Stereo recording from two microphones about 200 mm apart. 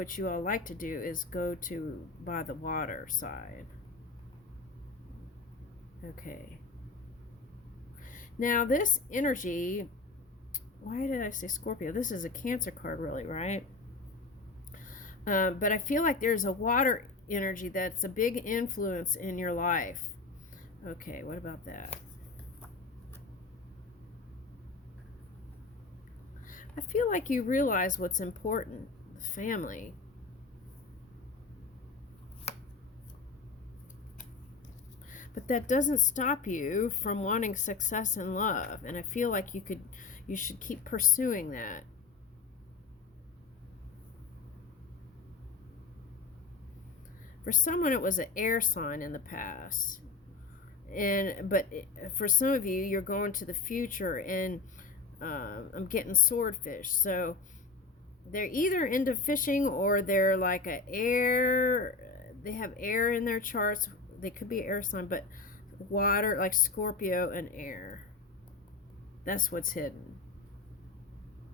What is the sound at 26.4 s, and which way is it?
Speech, 40° left (ahead or behind).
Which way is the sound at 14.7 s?
40° left (ahead or behind).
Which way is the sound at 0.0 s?
45° left (ahead or behind).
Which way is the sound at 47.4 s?
40° left (ahead or behind).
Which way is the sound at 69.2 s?
45° left (ahead or behind).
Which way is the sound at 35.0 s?
40° left (ahead or behind).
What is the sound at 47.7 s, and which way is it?
Speech, 40° left (ahead or behind).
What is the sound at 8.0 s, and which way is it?
A woman's voice, 40° left (ahead or behind).